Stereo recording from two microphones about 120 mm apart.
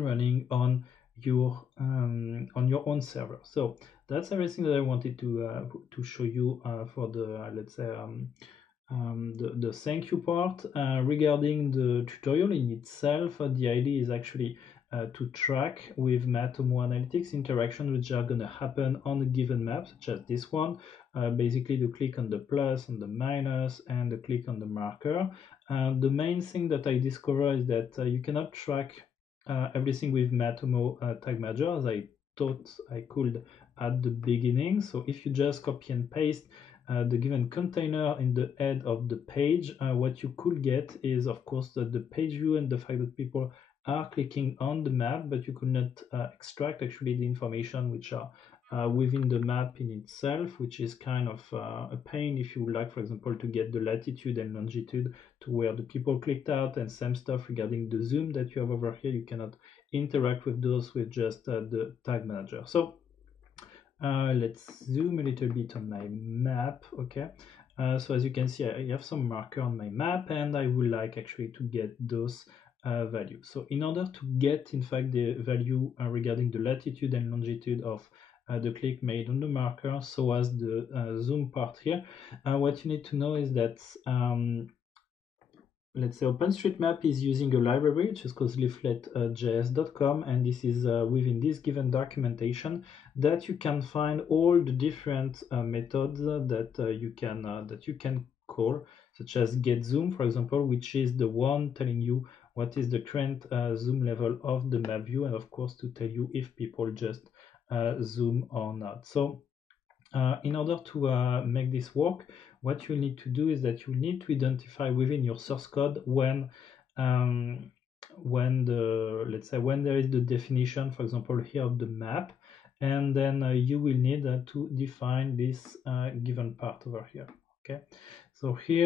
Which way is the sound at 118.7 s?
50° left (ahead or behind).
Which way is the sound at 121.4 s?
55° left (ahead or behind).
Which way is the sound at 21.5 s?
45° left (ahead or behind).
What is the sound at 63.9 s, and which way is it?
Speech, 50° left (ahead or behind).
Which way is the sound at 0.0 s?
50° left (ahead or behind).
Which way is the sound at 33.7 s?
50° left (ahead or behind).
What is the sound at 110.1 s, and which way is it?
Speech, 55° left (ahead or behind).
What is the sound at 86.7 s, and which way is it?
Speech, 55° left (ahead or behind).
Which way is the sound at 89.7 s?
50° left (ahead or behind).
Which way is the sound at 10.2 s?
55° left (ahead or behind).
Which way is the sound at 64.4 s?
50° left (ahead or behind).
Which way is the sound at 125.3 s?
50° left (ahead or behind).